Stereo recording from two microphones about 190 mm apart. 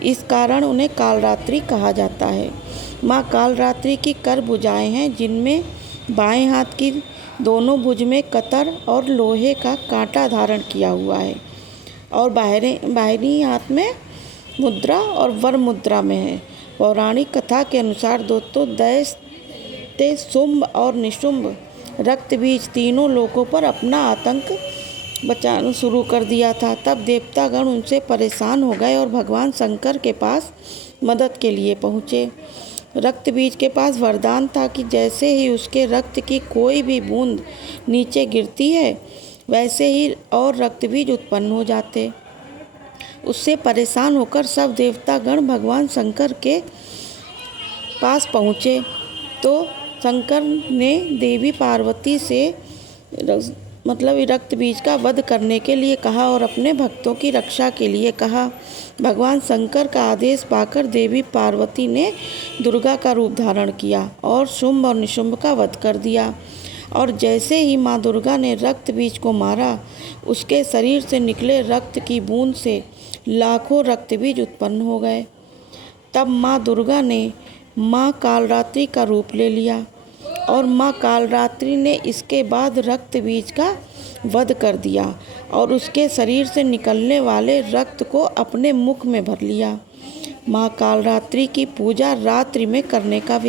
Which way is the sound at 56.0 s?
40° right (ahead or behind).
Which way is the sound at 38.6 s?
40° right (ahead or behind).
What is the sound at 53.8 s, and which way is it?
A woman's voice, 45° right (ahead or behind).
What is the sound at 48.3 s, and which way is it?
A woman's voice, 45° right (ahead or behind).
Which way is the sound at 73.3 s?
45° right (ahead or behind).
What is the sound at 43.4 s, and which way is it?
Speech, 45° right (ahead or behind).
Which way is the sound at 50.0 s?
50° right (ahead or behind).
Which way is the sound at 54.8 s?
45° right (ahead or behind).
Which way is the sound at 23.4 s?
45° right (ahead or behind).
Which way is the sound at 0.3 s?
45° right (ahead or behind).